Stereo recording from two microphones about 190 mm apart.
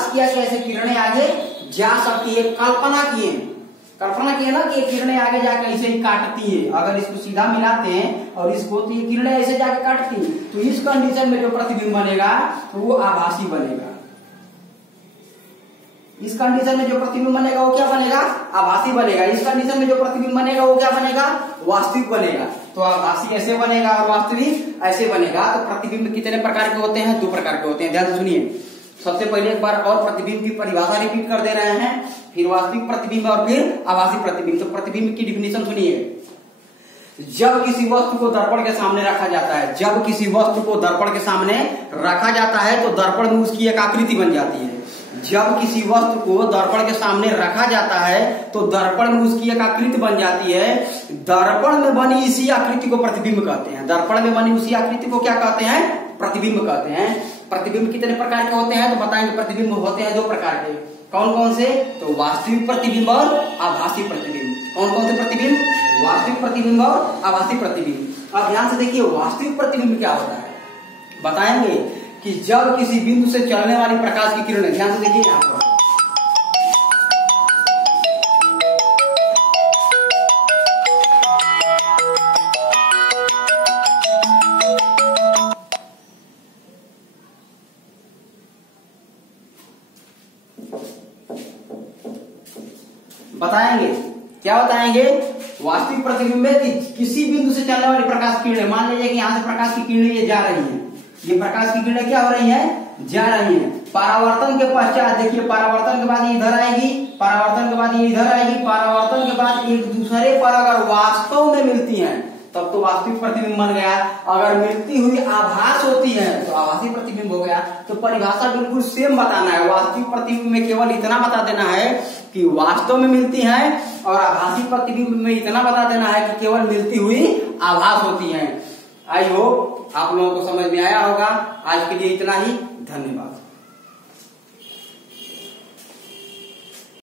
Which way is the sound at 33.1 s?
5° right (ahead or behind).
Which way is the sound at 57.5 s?
10° right (ahead or behind).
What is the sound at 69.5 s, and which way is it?
A man's voice, 10° right (ahead or behind).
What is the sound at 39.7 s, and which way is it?
A man's voice, centre (ahead or behind).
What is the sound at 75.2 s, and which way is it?
Music, 45° right (ahead or behind).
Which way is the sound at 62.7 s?
Centre (ahead or behind).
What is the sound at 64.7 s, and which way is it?
A man's voice, centre (ahead or behind).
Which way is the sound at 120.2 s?
Centre (ahead or behind).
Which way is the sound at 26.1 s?
5° right (ahead or behind).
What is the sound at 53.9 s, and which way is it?
A man's voice, 5° right (ahead or behind).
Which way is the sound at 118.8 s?
15° right (ahead or behind).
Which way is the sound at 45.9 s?
Centre (ahead or behind).